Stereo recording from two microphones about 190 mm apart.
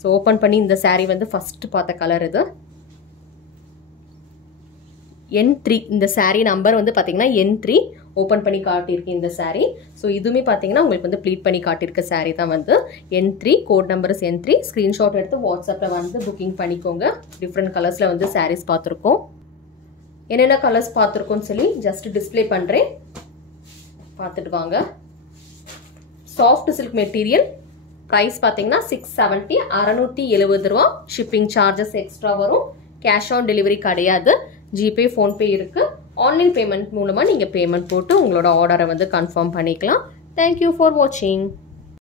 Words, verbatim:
So open பண்ணி இந்த சாரீ வந்து ஃபர்ஸ்ட் பார்த்த கலர் இது என் த்ரீ. இந்த சாரீ நம்பர் வந்து பார்த்தீங்கன்னா என் த்ரீ. ஓப்பன் பண்ணி காட்டியிருக்கு இந்த சாரீ. ஸோ இதுவுமே பார்த்தீங்கன்னா உங்களுக்கு வந்து ப்ளீட் பண்ணி காட்டியிருக்க சாரீ தான் வந்து என் த்ரீ. கோட் நம்பர்ஸ் என் த்ரீ. ஸ்க்ரீன்ஷாட் எடுத்து வாட்ஸ்அப்பில் வந்து புக்கிங் பண்ணிக்கோங்க. டிஃப்ரெண்ட் கலர்ஸில் வந்து சாரீஸ் பார்த்துருக்கோம். என்னென்ன கலர்ஸ் பார்த்துருக்கோன்னு சொல்லி ஜஸ்ட் டிஸ்பிளே பண்ணுறேன், பார்த்துட்டு வாங்க. Soft silk material. ப்ரைஸ் பார்த்தீங்கன்னா சிக்ஸ் செவன்ட்டி அறநூற்றி எழுபது ரூபா. ஷிப்பிங் சார்ஜஸ் எக்ஸ்ட்ரா வரும். கேஷ் ஆன் டெலிவரி கிடையாது. ஜிபே ஃபோன்பே இருக்குது. ஆன்லைன் பேமெண்ட் மூலமாக நீங்கள் பேமெண்ட் போட்டு உங்களோட ஆர்டரை வந்து கன்ஃபார்ம் பண்ணிக்கலாம். தேங்க்யூ ஃபார் வாட்சிங்.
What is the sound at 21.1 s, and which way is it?
A woman's voice, 65° left (ahead or behind).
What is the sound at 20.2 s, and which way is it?
A woman's voice, 55° left (ahead or behind).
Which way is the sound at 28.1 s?
65° left (ahead or behind).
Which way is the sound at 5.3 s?
50° left (ahead or behind).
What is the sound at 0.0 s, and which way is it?
A woman's voice, 65° left (ahead or behind).